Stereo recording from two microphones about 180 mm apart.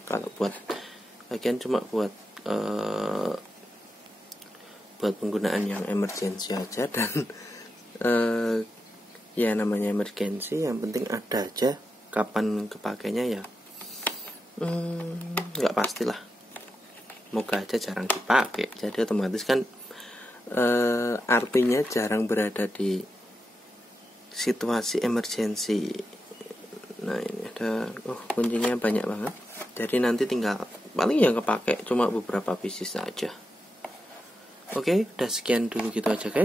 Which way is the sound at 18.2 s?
5° right (ahead or behind).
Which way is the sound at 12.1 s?
5° right (ahead or behind).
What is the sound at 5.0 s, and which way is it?
Speech, centre (ahead or behind).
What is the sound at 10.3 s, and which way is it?
Speech, 15° right (ahead or behind).